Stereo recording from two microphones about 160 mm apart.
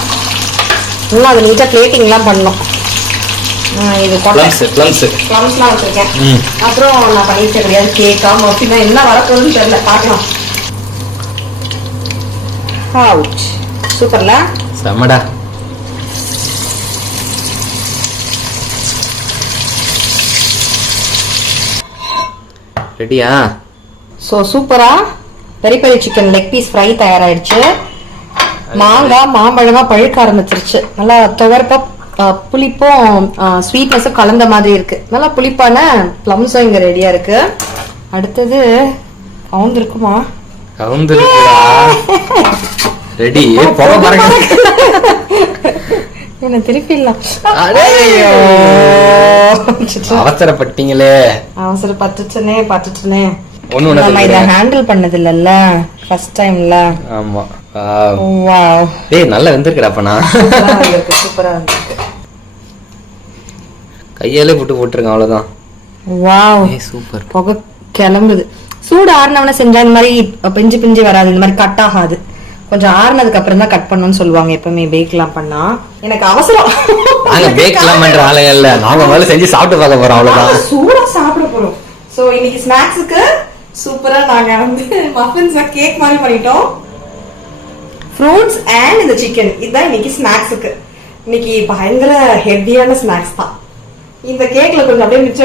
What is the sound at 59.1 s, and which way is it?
A man's voice, centre (ahead or behind).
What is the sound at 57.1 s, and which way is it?
A man's voice, 5° right (ahead or behind).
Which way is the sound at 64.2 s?
Centre (ahead or behind).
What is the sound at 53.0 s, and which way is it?
Speech, 30° right (ahead or behind).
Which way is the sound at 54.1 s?
50° right (ahead or behind).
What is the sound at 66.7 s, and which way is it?
A man's voice, centre (ahead or behind).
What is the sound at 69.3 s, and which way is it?
A woman's voice, 35° right (ahead or behind).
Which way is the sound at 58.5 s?
55° right (ahead or behind).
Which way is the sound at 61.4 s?
10° right (ahead or behind).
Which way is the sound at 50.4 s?
5° right (ahead or behind).